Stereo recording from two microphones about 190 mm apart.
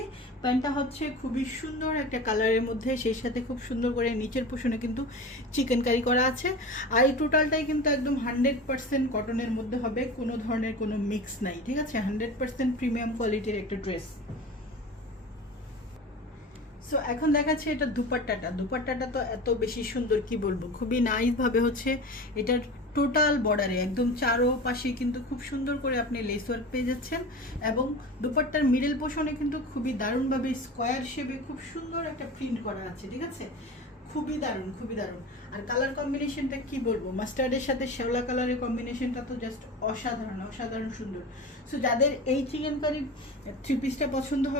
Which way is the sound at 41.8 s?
40° left (ahead or behind).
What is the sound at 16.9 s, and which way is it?
A woman's voice, 50° left (ahead or behind).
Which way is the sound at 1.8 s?
40° left (ahead or behind).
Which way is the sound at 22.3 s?
50° left (ahead or behind).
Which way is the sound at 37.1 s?
40° left (ahead or behind).